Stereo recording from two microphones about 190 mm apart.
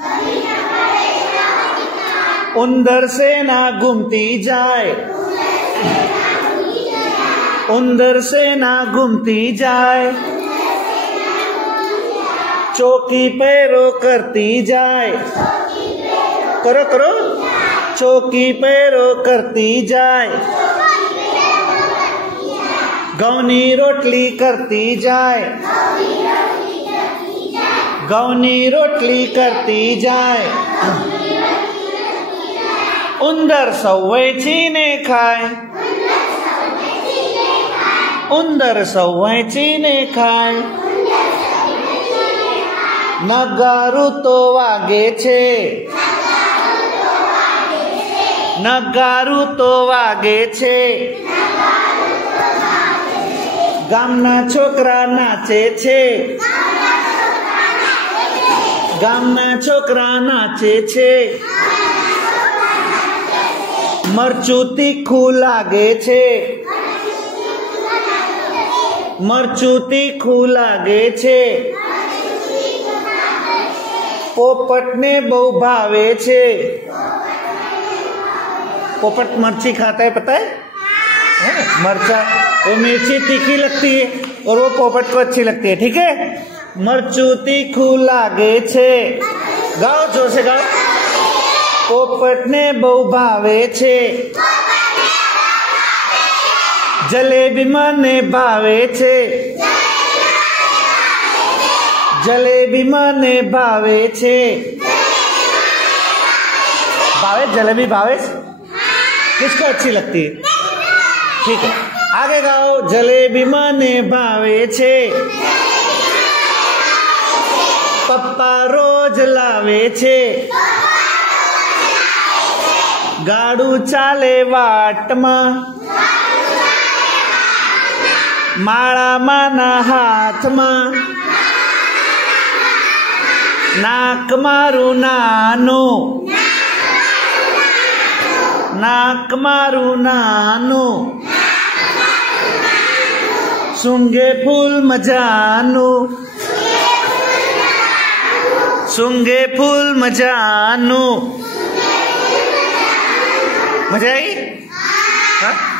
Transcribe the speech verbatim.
उंदर से ना घूमती जाए, उंदर से ना घूमती जाए, चौकी पे रो करती जाए, करो करो, चौकी पे रो करती जाए, गौनी रोटली करती जाए, गौनी रोटली करती जाए, उंदर सौवे चीने खाए, उंदर सौवे चीने खाए, नगारू तो वागे छे, नगारू तो वागे छे, गामना छोकरा नाचे छे, गामना छोकरा नाचे छे, मरचू तीखू लागे छे, मरचू तीखू लागे छे, पोपट ने बहु भावे छे, पोपट मर्ची खाता है, पता है, है? मर्चा वो मिर्ची तीखी लगती है और वो पोपट को अच्छी लगती है, ठीक है। मरचू तीखू लागे छे, गाओ जोर से गाओ, पोपट ने बहु भावे छे, जलेबी मने भावे छे, जलेबी मने भावे छे, भावे जलेबी भावे किसको अच्छी लगती है, ठीक है। आगे गाओ, जलेबी मने भावे छे, पप्पा रोज लावे छे, गाड़ू चाले वाट में, माळा माना हाथ में, नाक मारू नानू, नाक मारू नानू, सूंघे फूल मजानू, सूंघे फूल मजानू। मजा आई? हाँ?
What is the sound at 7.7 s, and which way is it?
Music, 30° right (ahead or behind).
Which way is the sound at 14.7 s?
30° right (ahead or behind).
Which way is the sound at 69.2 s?
35° right (ahead or behind).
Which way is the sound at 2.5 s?
10° right (ahead or behind).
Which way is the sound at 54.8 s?
55° right (ahead or behind).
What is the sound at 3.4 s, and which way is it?
Music, 20° right (ahead or behind).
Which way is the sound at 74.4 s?
20° right (ahead or behind).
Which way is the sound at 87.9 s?
20° right (ahead or behind).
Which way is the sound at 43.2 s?
25° right (ahead or behind).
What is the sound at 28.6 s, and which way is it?
Music, 20° right (ahead or behind).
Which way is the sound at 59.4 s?
35° right (ahead or behind).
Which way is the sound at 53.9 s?
25° right (ahead or behind).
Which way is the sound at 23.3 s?
35° right (ahead or behind).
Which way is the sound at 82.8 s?
40° right (ahead or behind).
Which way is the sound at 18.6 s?
45° right (ahead or behind).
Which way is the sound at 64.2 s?
10° right (ahead or behind).